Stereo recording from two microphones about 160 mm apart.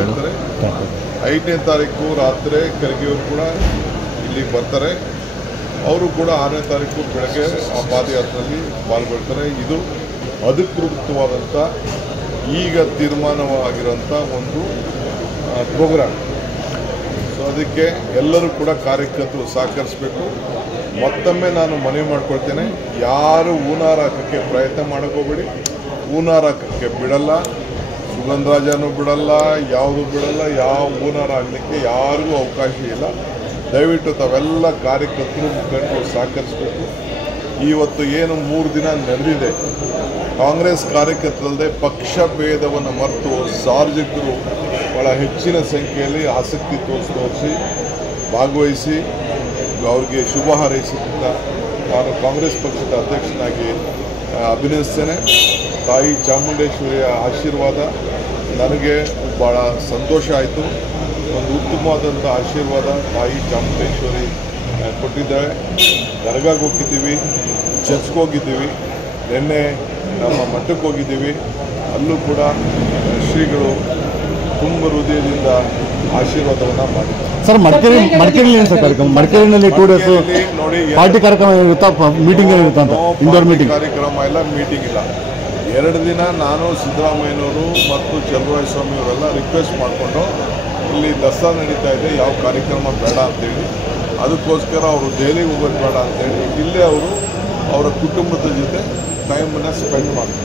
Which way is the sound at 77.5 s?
40° right (ahead or behind).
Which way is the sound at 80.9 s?
30° right (ahead or behind).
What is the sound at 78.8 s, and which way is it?
Speech, 25° right (ahead or behind).